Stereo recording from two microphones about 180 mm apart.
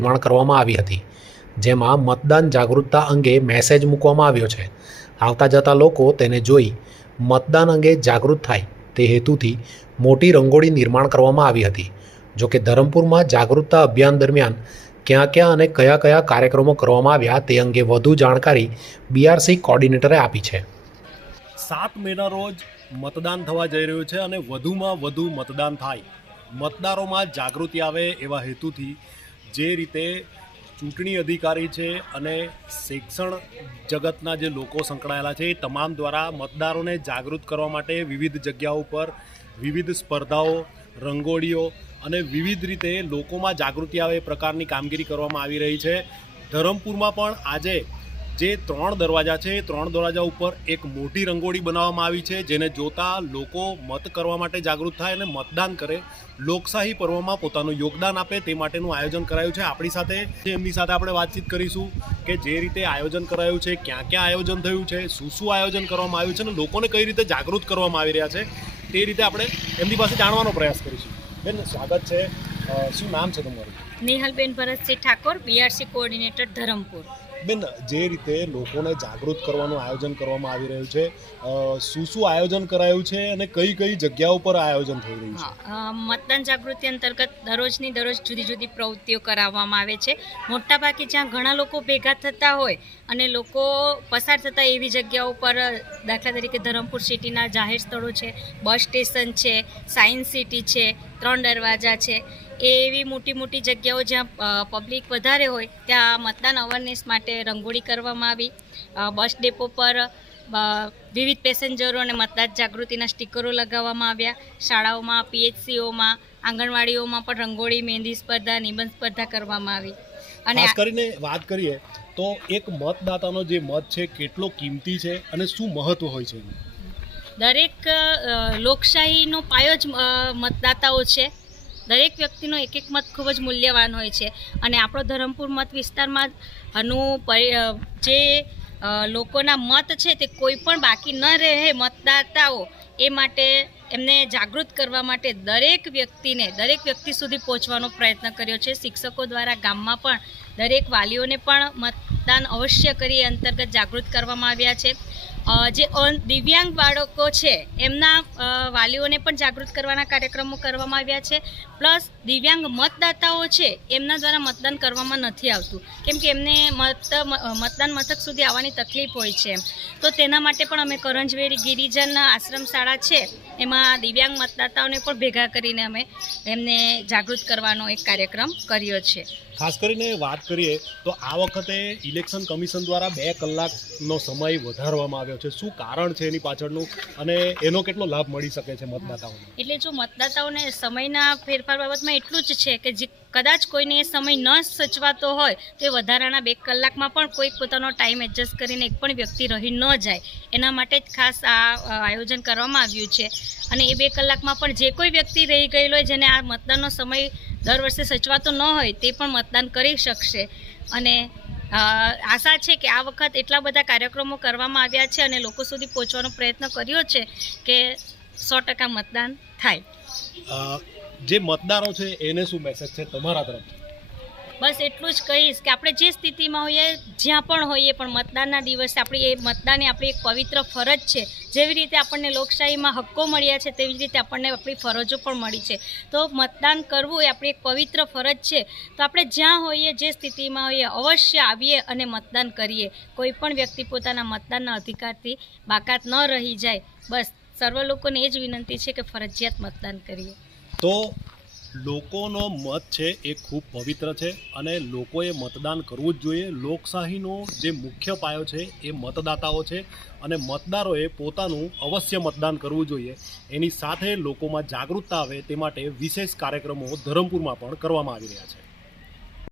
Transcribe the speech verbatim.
નિર્માણ કરવામાં આવી હતી, જેમાં મતદાન જાગૃતતા અંગે મેસેજ મૂકવામાં આવ્યો છે. આવતા જતા લોકો તેને જોઈ મતદાન અંગે જાગૃત થાય તે હેતુથી મોટી રંગોળી નિર્માણ કરવામાં આવી હતી. જોકે ધરમપુરમાં જાગૃતતા અભિયાન દરમિયાન ક્યાં ક્યાં અને કયા કયા કાર્યક્રમો કરવામાં આવ્યા તે અંગે વધુ જાણકારી બીઆરસી કોર્ડિનેટરે આપી છે. સાત મેના રોજ મતદાન થવા જઈ રહ્યું છે અને વધુમાં વધુ મતદાન થાય, મતદારોમાં જાગૃતિ આવે એવા હેતુથી જે રીતે ચૂંટણી અધિકારી છે અને શિક્ષણ જગતના જે લોકો સંકળાયેલા છે એ તમામ દ્વારા મતદારોને જાગૃત કરવા માટે વિવિધ જગ્યાઓ પર વિવિધ સ્પર્ધાઓ, રંગોળીઓ અને વિવિધ રીતે લોકોમાં જાગૃતિ આવે એ પ્રકારની કામગીરી કરવામાં આવી રહી છે. ધરમપુરમાં પણ આજે જે ત્રણ દરવાજા છે એ ત્રણ દરવાજા ઉપર એક મોટી રંગોળી બનાવવામાં આવી છે, જેને જોતા લોકો મત કરવા માટે જાગૃત થાય અને મતદાન કરે, લોકશાહી પર્વમાં પોતાનું યોગદાન આપે તે માટેનું આયોજન કરાયું છે. આપણી સાથે એમની સાથે આપણે વાતચીત કરીશું કે જે રીતે આયોજન કરાયું છે, ક્યાં ક્યાં આયોજન થયું છે, શું શું આયોજન કરવામાં આવ્યું છે અને લોકોને કઈ રીતે જાગૃત કરવામાં આવી રહ્યા છે તે રીતે આપણે એમની પાસે જાણવાનો પ્રયાસ કરીશું. બેન, સ્વાગત છે. શું નામ છે તમારું? નેહલબેન ભરતસિંહ ઠાકોર, બીઆરસી કોઓર્ડિનેટર ધરમપુર. બેન, જે રીતે લોકોને જાગૃત કરવાનું આયોજન કરવામાં આવી રહ્યું છે, શું શું આયોજન કરાયું છે અને કઈ કઈ જગ્યાઓ પર આયોજન થઈ રહ્યું છે? મતદાન જાગૃતિ અંતર્ગત દરરોજની દરરોજ જુદી જુદી પ્રવૃત્તિઓ કરાવવામાં આવે છે. મોટાભાગે જ્યાં ઘણા લોકો ભેગા થતા હોય અને લોકો પસાર થતા એવી જગ્યાઓ પર, દાખલા તરીકે ધરમપુર સિટીના જાહેર સ્થળો છે, બસ સ્ટેશન છે, સાયન્સ સિટી છે, ત્રણ દરવાજા છે, એ એવી મોટી મોટી જગ્યાઓ જ્યાં પબ્લિક વધારે હોય ત્યાં મતદાન અવેરનેસ માટે રંગોળી કરવામાં આવી. બસ ડેપો પર વિવિધ પેસેન્જરોને મતદાન જાગૃતિના સ્ટીકરો લગાવવામાં આવ્યા. શાળાઓમાં, પીએચસીઓમાં, આંગણવાડીઓમાં પણ રંગોળી, મહેંદી સ્પર્ધા, નિબંધ સ્પર્ધા કરવામાં આવી. અને ખાસ કરીને વાત કરીએ તો એક મતદાતાનો જે મત છે કેટલો કિંમતી છે અને શું મહત્વ હોય છે? દરેક લોકશાહીનો પાયો જ મતદાતાઓ છે. દરેક વ્યક્તિનો એક એક મત ખૂબ જ મૂલ્યવાન હોય છે અને આપણો ધરમપુર મત વિસ્તારમાં આનું જે લોકોના મત છે તે કોઈ પણ બાકી ન રહે મતદાતાઓ એ માટે એમને જાગૃત કરવા માટે દરેક વ્યક્તિને દરેક વ્યક્તિ સુધી પહોંચવાનો પ્રયત્ન કર્યો છે. શિક્ષકો દ્વારા ગામમાં પણ દરેક વાલીઓને પણ મતદાન અવશ્ય કરી એ અંતર્ગત જાગૃત કરવામાં આવ્યા છે. જે દિવ્યાંગ બાળકો છે એમના વાલીઓને પણ જાગૃત કરવાના કાર્યક્રમો કરવામાં આવ્યા છે. પ્લસ દિવ્યાંગ મતદાતાઓ છે એમના દ્વારા મતદાન કરવામાં નથી આવતું, કેમ કે એમને મત મતદાન મથક સુધી આવવાની તકલીફ હોય છે. તો તેના માટે પણ અમે કરંજવેરી ગિરિજન આશ્રમ શાળા છે એમાં દિવ્યાંગ મતદાતાઓને પણ ભેગા કરીને અમે એમને જાગૃત કરવાનો એક કાર્યક્રમ કર્યો છે. ખાસ કરીને વાત કરીએ તો આ વખતે ઇલેક્શન કમિશન દ્વારા બે કલાકનો સમય વધારવામાં આવ્યો છે. શું કારણ છે એની પાછળનું અને એનો કેટલો લાભ મળી શકે છે મતદાતાઓને? એટલે જો મતદાતાઓને સમયના ફેરફાર બાબતમાં એટલું જ છે કે જે કદાચ કોઈને એ સમય ન સચવાતો હોય તો એ વધારાના બે કલાકમાં પણ કોઈ પોતાનો ટાઈમ એડજસ્ટ કરીને એક પણ વ્યક્તિ રહી ન જાય એના માટે જ ખાસ આ આયોજન કરવામાં આવ્યું છે. અને એ બે કલાકમાં પણ જે કોઈ વ્યક્તિ રહી ગયેલો હોય જેને આ મતદાનનો સમય દર વર્ષે સચવાતો ન હોય તે પણ મતદાન કરી શકશે. અને આશા છે કે આ વખત એટલા બધા કાર્યક્રમો કરવામાં આવ્યા છે અને લોકો સુધી પહોંચવાનો પ્રયત્ન કર્યો છે કે સો ટકા મતદાન થાય. જે મતદારો છે એને શું મેસેજ છે તમારા તરફથી? બસ એટલું જ કહીશ કે આપણે જે સ્થિતિમાં હોઈએ, જ્યાં પણ હોઈએ, પણ મતદાનના દિવસે આપણી એ મતદાન એ આપણી એક પવિત્ર ફરજ છે. જેવી રીતે આપણને લોકશાહીમાં હક્કો મળ્યા છે તેવી જ રીતે આપણને આપણી ફરજો પણ મળી છે. તો મતદાન કરવું એ આપણી એક પવિત્ર ફરજ છે. તો આપણે જ્યાં હોઈએ, જે સ્થિતિમાં હોઈએ, અવશ્ય આવીએ અને મતદાન કરીએ. કોઈ પણ વ્યક્તિ પોતાના મતદાનના અધિકારથી બાકાત ન રહી જાય. બસ સર્વ લોકોને એ જ વિનંતી છે કે ફરજિયાત મતદાન કરીએ. તો લોકોનો મત છે એ ખૂબ પવિત્ર છે અને લોકોએ મતદાન કરવું જ જોઈએ. લોકશાહીનો જે મુખ્ય પાયો છે એ મતદાતાઓ છે અને મતદારોએ પોતાનું અવશ્ય મતદાન કરવું જોઈએ. એની સાથે લોકોમાં જાગૃતતા આવે તે માટે વિશેષ કાર્યક્રમો ધરમપુરમાં પણ કરવામાં આવી રહ્યા છે.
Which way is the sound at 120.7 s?
45° right (ahead or behind).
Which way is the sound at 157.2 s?
5° right (ahead or behind).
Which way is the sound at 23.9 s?
25° right (ahead or behind).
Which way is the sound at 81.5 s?
20° right (ahead or behind).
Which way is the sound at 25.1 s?
Centre (ahead or behind).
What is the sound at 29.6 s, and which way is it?
Speech, 30° right (ahead or behind).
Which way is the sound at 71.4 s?
20° right (ahead or behind).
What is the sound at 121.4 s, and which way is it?
Speech, 20° right (ahead or behind).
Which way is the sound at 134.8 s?
Centre (ahead or behind).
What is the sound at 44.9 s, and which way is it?
Speech, 5° left (ahead or behind).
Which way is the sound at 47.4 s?
5° left (ahead or behind).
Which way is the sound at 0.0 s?
Centre (ahead or behind).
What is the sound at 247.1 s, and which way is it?
Speech, 5° right (ahead or behind).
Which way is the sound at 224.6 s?
Centre (ahead or behind).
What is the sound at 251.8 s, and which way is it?
Speech, 10° right (ahead or behind).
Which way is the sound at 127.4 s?
Centre (ahead or behind).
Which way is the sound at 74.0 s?
10° left (ahead or behind).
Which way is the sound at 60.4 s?
5° left (ahead or behind).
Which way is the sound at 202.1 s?
5° right (ahead or behind).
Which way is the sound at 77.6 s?
20° right (ahead or behind).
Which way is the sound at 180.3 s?
15° right (ahead or behind).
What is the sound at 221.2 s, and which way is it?
Speech, 5° right (ahead or behind).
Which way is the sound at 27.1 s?
25° right (ahead or behind).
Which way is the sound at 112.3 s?
5° right (ahead or behind).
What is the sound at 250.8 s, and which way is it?
Speech, 40° right (ahead or behind).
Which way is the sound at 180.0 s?
30° right (ahead or behind).